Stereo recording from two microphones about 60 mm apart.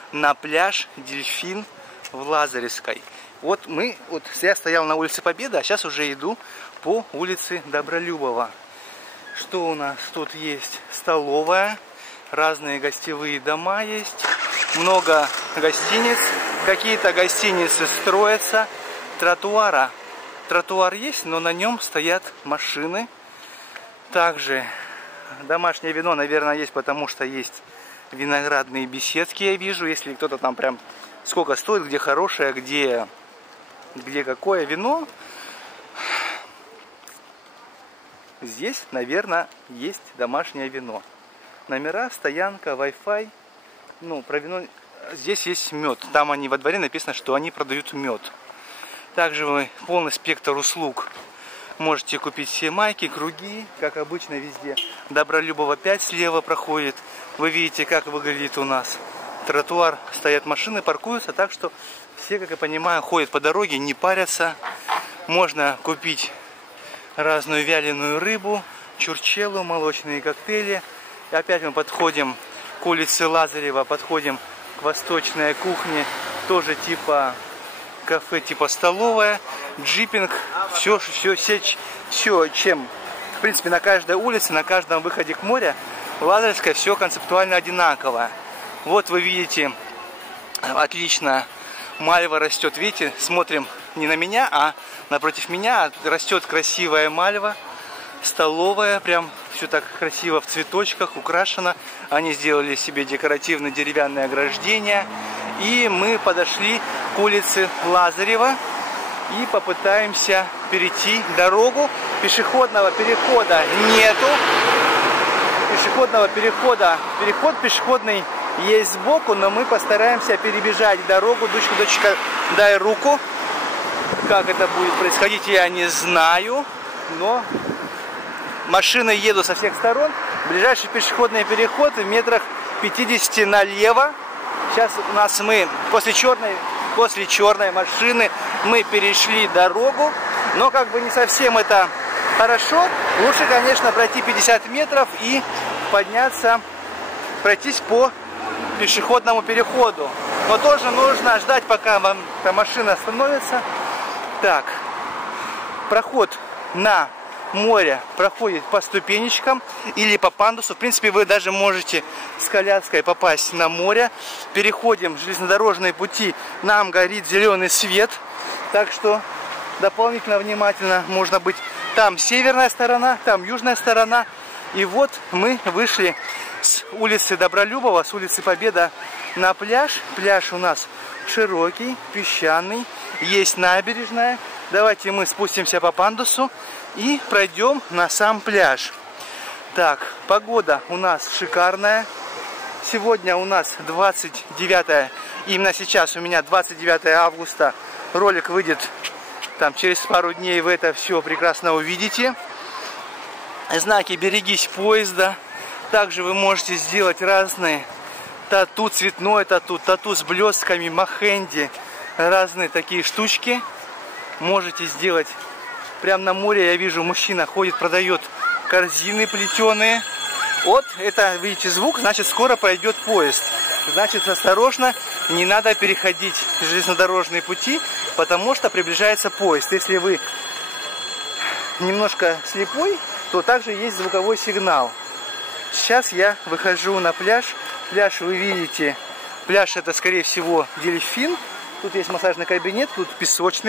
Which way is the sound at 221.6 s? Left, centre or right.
Left.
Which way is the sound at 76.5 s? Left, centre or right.
Left.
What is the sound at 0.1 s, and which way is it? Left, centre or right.
Speech, centre.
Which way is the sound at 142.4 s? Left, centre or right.
Left.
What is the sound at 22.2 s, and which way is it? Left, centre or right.
Speech, left.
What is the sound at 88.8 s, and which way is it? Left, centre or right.
Speech, left.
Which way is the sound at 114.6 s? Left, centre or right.
Right.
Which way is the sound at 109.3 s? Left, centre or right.
Left.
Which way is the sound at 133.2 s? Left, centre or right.
Centre.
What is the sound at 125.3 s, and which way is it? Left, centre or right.
Speech, centre.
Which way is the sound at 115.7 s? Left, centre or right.
Left.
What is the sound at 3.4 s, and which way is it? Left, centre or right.
Speech, left.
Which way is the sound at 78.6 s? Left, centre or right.
Centre.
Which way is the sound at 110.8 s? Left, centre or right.
Left.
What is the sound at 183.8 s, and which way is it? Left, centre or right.
Speech, left.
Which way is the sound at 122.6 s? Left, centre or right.
Centre.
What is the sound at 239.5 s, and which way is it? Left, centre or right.
Speech, centre.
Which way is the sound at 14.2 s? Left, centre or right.
Left.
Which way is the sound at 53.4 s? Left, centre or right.
Left.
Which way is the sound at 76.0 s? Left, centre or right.
Centre.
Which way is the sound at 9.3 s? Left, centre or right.
Left.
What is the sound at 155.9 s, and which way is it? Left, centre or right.
Speech, left.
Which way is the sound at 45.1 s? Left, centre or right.
Left.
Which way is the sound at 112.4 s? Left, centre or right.
Left.